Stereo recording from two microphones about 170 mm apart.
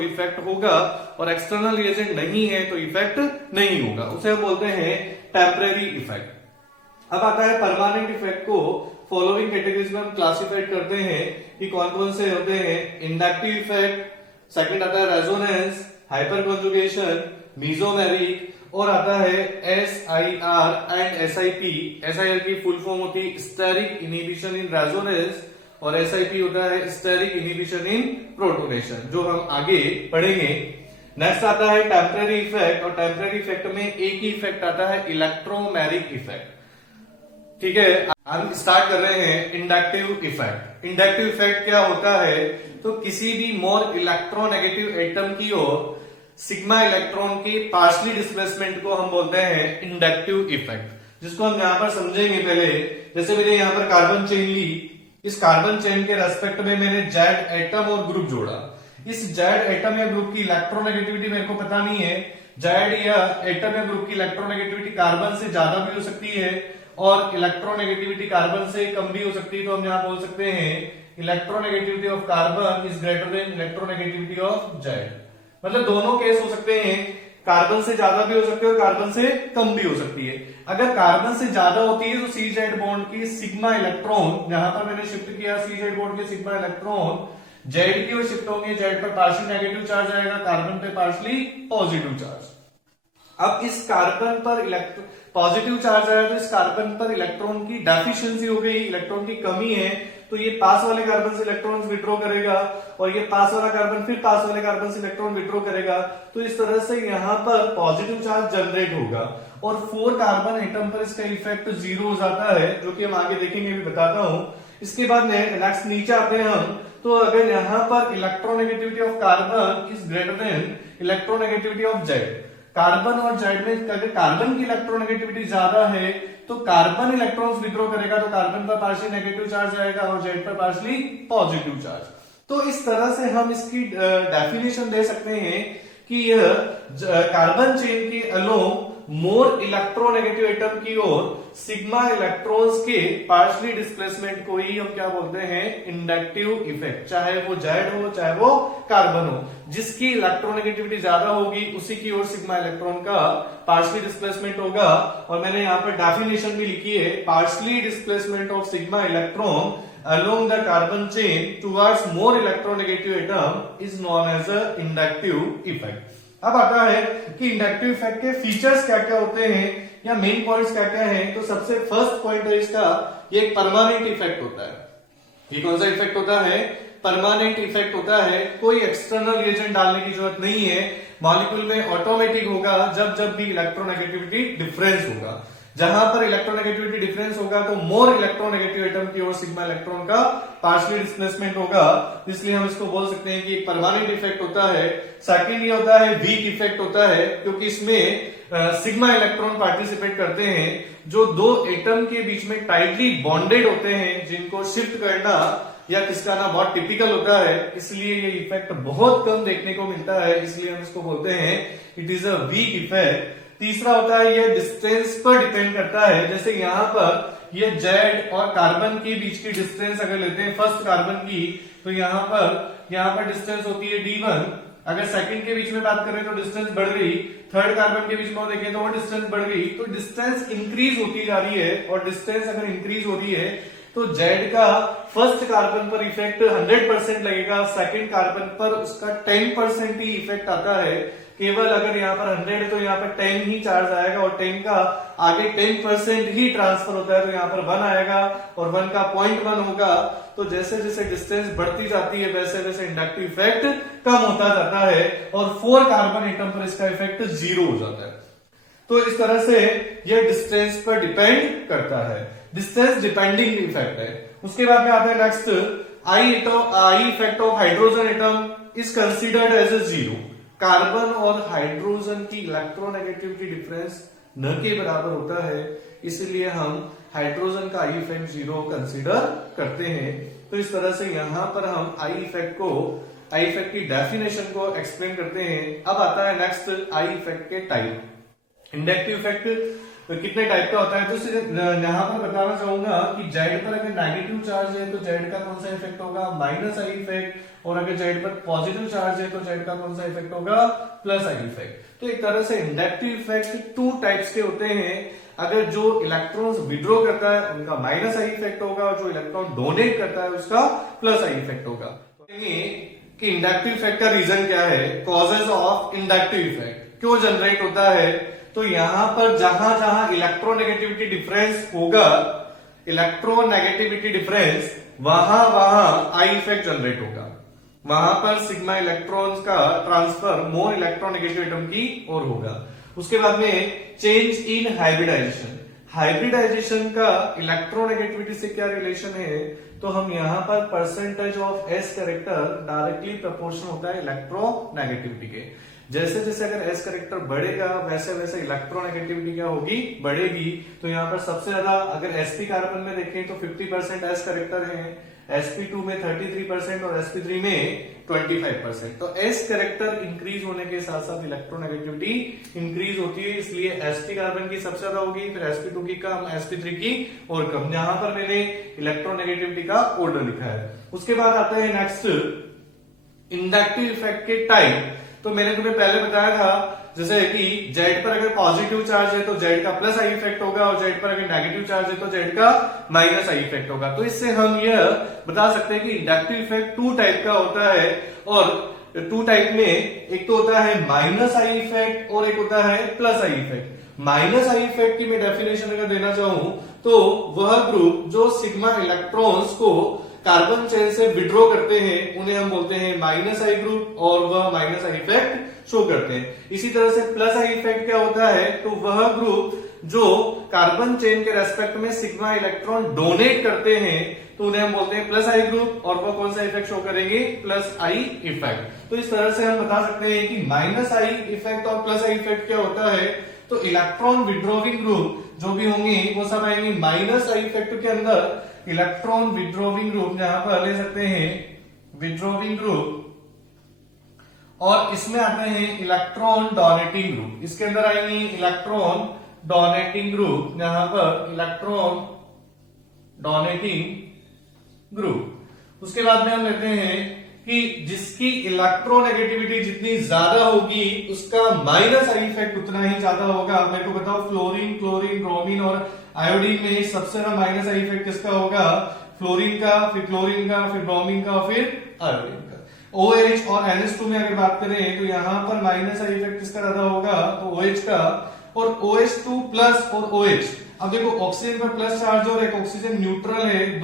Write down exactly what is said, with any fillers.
Effect होगा और external reagent नहीं है तो इफेक्ट नहीं होगा, उसे हम बोलते हैं टेम्परेरी इफेक्ट। अब आता है परमानेंट इफेक्ट को फॉलोइंग कैटेगरीज में हम क्लासिफाइड करते हैं कि कौन कौन से होते हैं। इंडक्टिव इफेक्ट, सेकंड आता है रेजोनेंस, हाइपर कॉन्जुगेशन, मीजोमेरिक, और आता है S I R and S I P. S I R की फुल फॉर्म होती है स्टेरिक इनहिबिशन इन रेजोनेंस और एस आई पी होता है स्टेरिक इनहिबिशन इन प्रोटोनेशन, जो हम आगे पढ़ेंगे। नेक्स्ट आता है टेम्परेरी इफेक्ट, और टेम्परेरी इफेक्ट में एक ही इफेक्ट आता है इलेक्ट्रोमेरिक इफेक्ट। ठीक है, हम स्टार्ट कर रहे हैं इंडक्टिव इफेक्ट। इंडक्टिव इफेक्ट क्या होता है, तो किसी भी मोर इलेक्ट्रोनेगेटिव एटम की ओर सिग्मा इलेक्ट्रॉन की पार्शली डिस्प्लेसमेंट को हम बोलते हैं इंडक्टिव इफेक्ट, जिसको हम यहां पर समझेंगे पहले। जैसे मैंने यहां पर कार्बन चेन ली, इस कार्बन चेन के रेस्पेक्ट में मैंने जेड एटम और ग्रुप जोड़ा। इस जेड एटम या ग्रुप की इलेक्ट्रोनेगेटिविटी मेरे को पता नहीं है, जेड या एटम या ग्रुप की इलेक्ट्रोनेगेटिविटी कार्बन से ज्यादा भी हो सकती है और इलेक्ट्रोनेगेटिविटी कार्बन से कम भी हो सकती है, तो हम यहां बोल सकते हैं electronegativity of carbon is greater than electronegativity of Z. मतलब दोनों केस हो सकते हैं, कार्बन से ज्यादा भी हो सकते हैं और कार्बन से कम भी हो सकती है। अगर कार्बन से ज्यादा होती है तो सी जेड बॉन्ड की सिग्मा इलेक्ट्रॉन, जहां पर मैंने शिफ्ट किया सी जेड बॉन्ड के सिग्मा इलेक्ट्रॉन जेड की ओर शिफ्ट होंगे, जेड पर पार्शियल नेगेटिव चार्ज आएगा, कार्बन पे पार्शियली पॉजिटिव चार्ज। अब इस कार्बन पर इलेक्ट्रॉन पॉजिटिव चार्ज आया तो इस कार्बन पर इलेक्ट्रॉन की डेफिशिएंसी हो गई, इलेक्ट्रॉन की कमी है, तो ये पास वाले कार्बन से इलेक्ट्रॉन्स विड्रॉ करेगा और ये पास वाला कार्बन फिर पास वाले कार्बन से इलेक्ट्रॉन विड्रॉ करेगा। तो इस तरह से यहां पर पॉजिटिव चार्ज जनरेट होगा और फोर कार्बन एटम पर इसका इफेक्ट जीरो हो जाता है, जो कि हम आगे देखेंगे, भी बताता हूं। इसके बाद नेक्स्ट नीचे आते हैं हम, तो अगर यहां पर electronegativity of carbon is greater than electronegativity of Z, carbon और जेड में अगर कार्बन की इलेक्ट्रोनेगेटिविटी ज्यादा है तो कार्बन इलेक्ट्रॉन्स विड्रॉ करेगा, तो कार्बन पर पार्शियल नेगेटिव चार्ज आएगा और जेड पर पार्शियली पॉजिटिव चार्ज। तो इस तरह से हम इसकी डेफिनेशन दे सकते हैं कि यह कार्बन चेन के अलोंग मोर इलेक्ट्रोनेगेटिव एटम की ओर सिग्मा इलेक्ट्रॉन्स के पार्शियली डिस्प्लेसमेंट को ही हम क्या बोलते हैं, इंडक्टिव इफेक्ट। चाहे वो जेड हो चाहे वो कार्बन हो, जिसकी इलेक्ट्रोनेगेटिविटी ज्यादा होगी उसी की ओर सिग्मा इलेक्ट्रॉन का पार्शियली डिस्प्लेसमेंट होगा। और मैंने यहाँ पर डेफिनेशन भी लिखी है, partially displacement of sigma electron along the carbon chain towards more electronegative atom is known as a inductive effect। अब आता है कि इंडक्टिव इफेक्ट के फीचर्स क्या क्या होते हैं या मेन पॉइंट्स क्या क्या हैं। तो सबसे फर्स्ट पॉइंट है इसका, ये एक परमानेंट इफेक्ट होता है। ये कौन सा इफेक्ट होता है, परमानेंट इफेक्ट होता है। कोई एक्सटर्नल रिएजेंट डालने की जरूरत नहीं है, मॉलिक्यूल में ऑटोमेटिक होगा जब जब भी इलेक्ट्रोनेगेटिविटी डिफरेंस होगा। जहां पर इलेक्ट्रोनेगेटिविटी डिफरेंस होगा तो मोर इलेक्ट्रोनेगेटिव एटम की ओर सिग्मा इलेक्ट्रॉन का पार्शियली डिस्प्लेसमेंट होगा, इसलिए हम इसको बोल सकते हैं कि एक परमानेंट इफेक्ट होता है। सेकंड ये होता है वीक इफेक्ट होता है, क्योंकि इसमें सिग्मा इलेक्ट्रॉन पार्टिसिपेट करते हैं जो दो एटम के बीच में टाइटली बॉन्डेड होते हैं, जिनको शिफ्ट करना या किसका ना बहुत टिपिकल होता है, इसलिए ये इफेक्ट बहुत कम देखने को मिलता है, इसलिए हम इसको बोलते हैं it is a weak effect. तीसरा होता है ये डिस्टेंस पर डिपेंड करता है, जैसे यहां पर ये जेड और कार्बन के बीच की डिस्टेंस अगर लेते हैं फर्स्ट कार्बन की, तो यहां पर यहां पर डिस्टेंस होती है डी वन। अगर सेकंड के बीच में बात करें तो डिस्टेंस बढ़ गई, थर्ड कार्बन के बीच में देखें तो वो डिस्टेंस बढ़ गई, तो डिस्टेंस इंक्रीज होती जा रही है। और डिस्टेंस अगर इंक्रीज हो रही है तो जेड का फर्स्ट कार्बन पर इफेक्ट हंड्रेड परसेंट लगेगा, सेकंड कार्बन पर उसका टेन परसेंट ही इफेक्ट आता है। केवल अगर यहाँ पर हंड्रेड तो यहाँ पर टेन ही चार्ज आएगा और टेन का आगे टेन परसेंट ही ट्रांसफर होता है तो यहाँ पर वन आएगा और वन का पॉइंट वन होगा। तो जैसे जैसे डिस्टेंस बढ़ती जाती है वैसे वैसे इंडक्टिव इफेक्ट कम होता जाता है और फोर कार्बन एटम पर इसका इफेक्ट जीरो हो जाता है। तो इस तरह से ये डिस्टेंस पर डिपेंड करता है, डिस्टेंस डिपेंडिंग इफेक्ट है। उसके बाद में आता है next, I atom I effect of hydrogen atom is considered as a zero. Carbon और हाइड्रोजन की इलेक्ट्रोनेगेटिविटी डिफरेंस न के बराबर होता है, इसलिए हम हाइड्रोजन का आई इफेक्ट जीरो कंसीडर करते हैं। तो इस तरह से यहां पर हम आई इफेक्ट को आई इफेक्ट की डेफिनेशन को एक्सप्लेन करते हैं। अब आता है नेक्स्ट आई इफेक्ट के टाइप। इंडक्टिव इफेक्ट कितने टाइप का होता है तो यहां पर बताना चाहूंगा कि जेड पर अगर नेगेटिव चार्ज है तो जेड का कौन सा इफेक्ट होगा, माइनस आई इफेक्ट, और अगर जेड पर पॉजिटिव चार्ज है तो जेड का कौन सा इफेक्ट होगा, प्लस आई इफेक्ट। तो एक तरह से इंडक्टिव इफेक्ट टू टाइप्स के होते हैं। अगर जो इलेक्ट्रॉन्स विड्रॉ करता है उनका माइनस आई इफेक्ट होगा और जो इलेक्ट्रॉन डोनेट करता है उसका प्लस आई इफेक्ट होगा। कि इंडक्टिव इफेक्ट का रीजन क्या है, कॉजेज ऑफ इंडक्टिव इफेक्ट क्यों जनरेट होता है। तो यहां पर जहां जहां इलेक्ट्रोनेगेटिविटी डिफरेंस होगा, इलेक्ट्रोनेगेटिविटी डिफरेंस, वहां वहां आई इफेक्ट जनरेट होगा। वहां पर सिग्मा इलेक्ट्रॉन्स का ट्रांसफर मोर इलेक्ट्रोनेगेटिव एटम की ओर होगा। उसके बाद में चेंज इन हाइब्रिडाइजेशन। हाइब्रिडाइजेशन का इलेक्ट्रोनेगेटिविटी से क्या रिलेशन है, तो हम यहां पर percentage of S character directly proportional होता है इलेक्ट्रोनेगेटिविटी के। जैसे जैसे अगर एस कैरेक्टर बढ़ेगा वैसे वैसे इलेक्ट्रोनेगेटिविटी क्या होगी, बढ़ेगी। तो यहाँ पर सबसे ज्यादा अगर एसपी कार्बन में देखें तो फिफ्टी परसेंट एस कैरेक्टर है, एसपी टू में थर्टी थ्री परसेंट और एसपी थ्री में ट्वेंटी फाइव परसेंट। तो एस कैरेक्टर इंक्रीज होने के साथ साथ इलेक्ट्रोनेगेटिविटी इंक्रीज होती है, इसलिए एसपी कार्बन की सबसे ज्यादा होगी, फिर एसपी टू की कम, एसपी थ्री की और कम। यहां पर मैंने इलेक्ट्रोनेगेटिविटी का ऑर्डर लिखा है। उसके बाद आता है नेक्स्ट इंडक्टिव इफेक्ट के टाइप। तो मैंने तुम्हें पहले बताया था जैसे कि जेड पर अगर पॉजिटिव चार्ज है तो जेड का प्लस आई इफेक्ट होगा और जेड पर अगर नेगेटिव चार्ज है तो जेड का माइनस आई इफेक्ट होगा। तो इससे हम यह बता सकते हैं कि इंडक्टिव इफेक्ट टू टाइप का होता है और टू टाइप में एक तो होता है माइनस आई इफेक्ट और एक होता है plus I effect. Minus I effect की मैं डेफिनेशन अगर देना चाहूं तो वह ग्रुप जो सिग्मा इलेक्ट्रॉन्स को कार्बन चेन से विड्रॉ करते हैं उन्हें हम बोलते हैं माइनस आई ग्रुप और वह माइनस आई इफेक्ट शो करते हैं। इसी तरह से प्लस आई इफेक्ट क्या होता है, तो वह ग्रुप जो कार्बन चेन के रेस्पेक्ट में सिग्मा इलेक्ट्रॉन डोनेट करते हैं तो उन्हें हम बोलते हैं प्लस आई ग्रुप और वह कौन सा इफेक्ट शो करेंगे, प्लस आई इफेक्ट। तो इस तरह से हम बता सकते हैं कि माइनस आई इफेक्ट और प्लस आई इफेक्ट क्या होता है, तो इलेक्ट्रॉन विड्रॉविंग ग्रुप जो भी होंगे वो सब आएंगे माइनस आई इफेक्ट के अंदर। इलेक्ट्रॉन विड्रॉविंग ग्रुप यहां पर ले सकते हैं विड्रॉविंग ग्रुप, और इसमें आते हैं इलेक्ट्रॉन डोनेटिंग ग्रुप। इसके अंदर आएंगे इलेक्ट्रॉन डोनेटिंग ग्रुप, यहां पर इलेक्ट्रॉन डोनेटिंग ग्रुप। उसके बाद में हम लेते हैं कि जिसकी इलेक्ट्रोनेगेटिविटी जितनी ज्यादा होगी उसका माइनस आई इफेक्ट उतना ही ज्यादा होगा। मेरे को बताओ फ्लोरीन, क्लोरीन, ब्रोमीन और आयोडीन में सबसे ज्यादा माइनस आई इफेक्ट किसका होगा, फ्लोरीन का, फिर क्लोरीन का, फिर ब्रोमीन का, फिर आयोडीन का। OH और एन एच टू में अगर बात करें तो यहां पर माइनस आई इफेक्ट किसका ज्यादा होगा, तो OH का। और O H टू प्लस और OH, अब देखो ऑक्सीजन पर प्लस चार्ज और एक ऑक्सीजन न्यूट्रल है,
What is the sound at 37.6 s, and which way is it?
A man's voice, 10° left (ahead or behind).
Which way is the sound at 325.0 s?
15° left (ahead or behind).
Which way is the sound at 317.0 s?
15° left (ahead or behind).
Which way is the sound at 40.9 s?
15° left (ahead or behind).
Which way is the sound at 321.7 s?
15° left (ahead or behind).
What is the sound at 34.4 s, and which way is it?
A man's voice, 10° left (ahead or behind).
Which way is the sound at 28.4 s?
15° left (ahead or behind).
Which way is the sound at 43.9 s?
15° left (ahead or behind).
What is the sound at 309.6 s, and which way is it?
A man's voice, 10° left (ahead or behind).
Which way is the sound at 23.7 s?
15° left (ahead or behind).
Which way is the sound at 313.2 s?
15° left (ahead or behind).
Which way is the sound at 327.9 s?
10° left (ahead or behind).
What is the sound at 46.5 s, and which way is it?
A man's voice, 15° left (ahead or behind).